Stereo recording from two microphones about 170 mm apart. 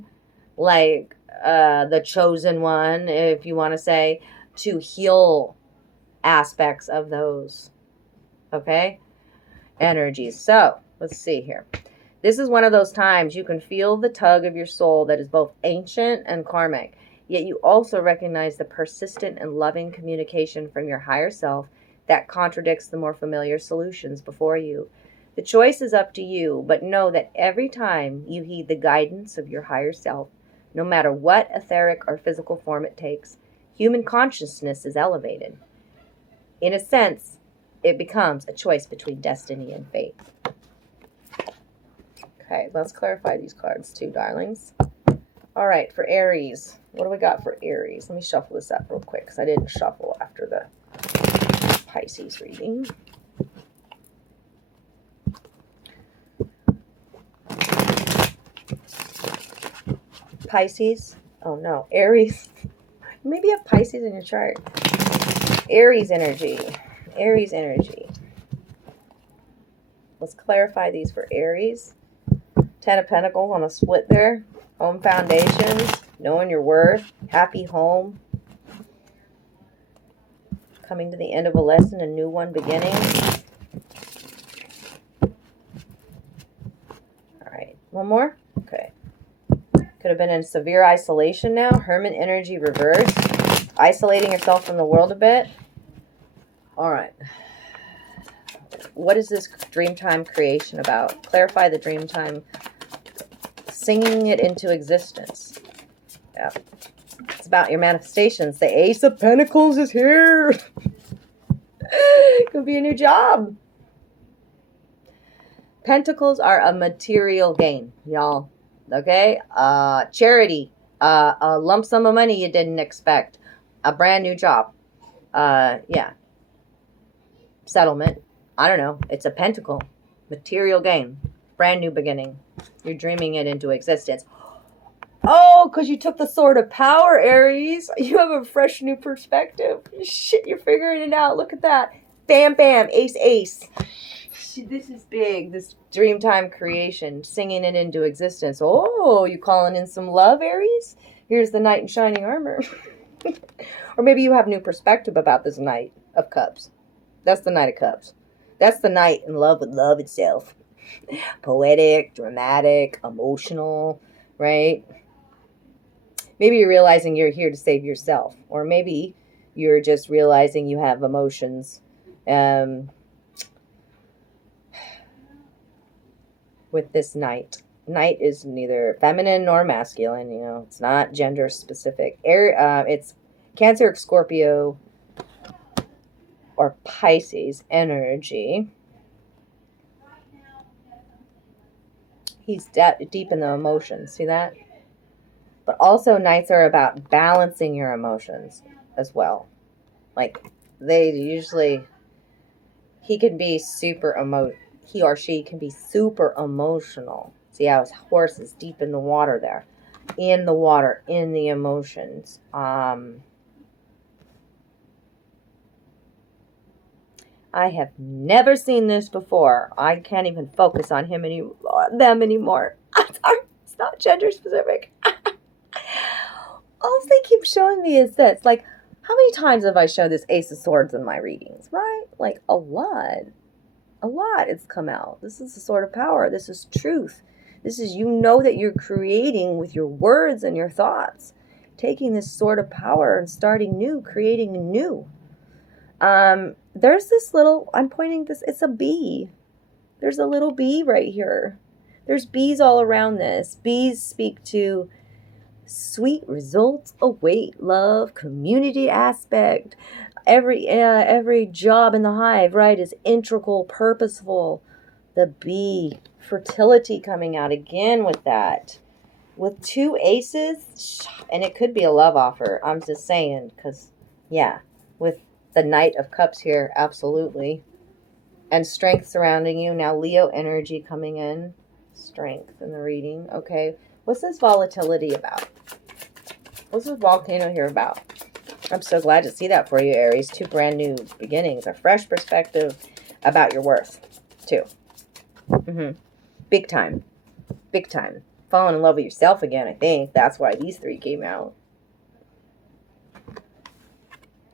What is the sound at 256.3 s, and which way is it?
Speech, 30° left (ahead or behind).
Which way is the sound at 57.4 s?
15° right (ahead or behind).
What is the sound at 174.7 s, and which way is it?
Gasp, 15° left (ahead or behind).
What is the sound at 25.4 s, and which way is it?
Speech, 15° left (ahead or behind).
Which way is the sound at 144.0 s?
Centre (ahead or behind).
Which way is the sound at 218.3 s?
15° left (ahead or behind).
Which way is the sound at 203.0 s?
15° left (ahead or behind).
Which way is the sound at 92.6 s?
15° right (ahead or behind).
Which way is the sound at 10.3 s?
20° left (ahead or behind).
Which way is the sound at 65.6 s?
15° left (ahead or behind).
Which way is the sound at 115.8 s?
20° left (ahead or behind).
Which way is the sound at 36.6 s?
15° left (ahead or behind).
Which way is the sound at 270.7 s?
15° left (ahead or behind).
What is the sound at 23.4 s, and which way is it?
Speech, 15° left (ahead or behind).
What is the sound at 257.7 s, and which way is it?
Speech, 25° left (ahead or behind).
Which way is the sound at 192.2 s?
15° left (ahead or behind).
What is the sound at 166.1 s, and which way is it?
Speech, 15° left (ahead or behind).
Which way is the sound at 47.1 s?
15° left (ahead or behind).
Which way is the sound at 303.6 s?
20° right (ahead or behind).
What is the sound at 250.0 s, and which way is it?
Speech, 30° left (ahead or behind).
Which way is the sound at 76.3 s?
15° left (ahead or behind).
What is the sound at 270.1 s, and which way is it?
Speech, 35° right (ahead or behind).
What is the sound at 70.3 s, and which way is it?
Speech, 15° left (ahead or behind).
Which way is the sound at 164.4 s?
15° left (ahead or behind).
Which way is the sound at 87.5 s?
15° left (ahead or behind).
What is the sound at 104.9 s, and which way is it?
Speech, 20° left (ahead or behind).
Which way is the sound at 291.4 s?
35° right (ahead or behind).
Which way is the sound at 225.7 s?
15° left (ahead or behind).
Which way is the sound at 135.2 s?
5° left (ahead or behind).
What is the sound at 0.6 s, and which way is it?
Speech, 15° left (ahead or behind).